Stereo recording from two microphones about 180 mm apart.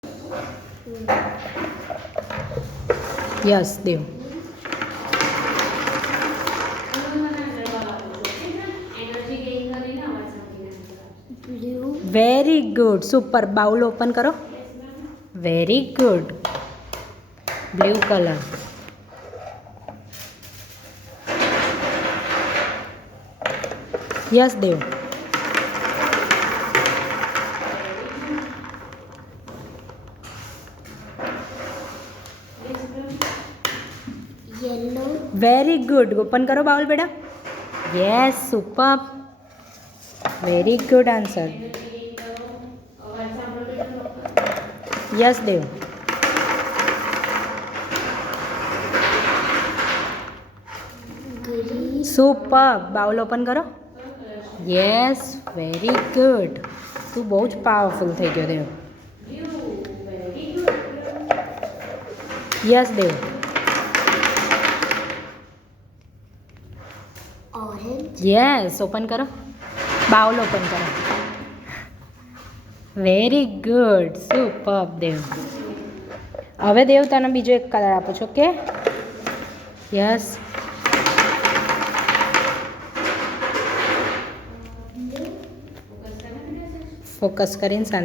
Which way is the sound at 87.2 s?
15° left (ahead or behind).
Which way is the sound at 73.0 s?
10° left (ahead or behind).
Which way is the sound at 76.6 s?
10° left (ahead or behind).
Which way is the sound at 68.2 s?
10° left (ahead or behind).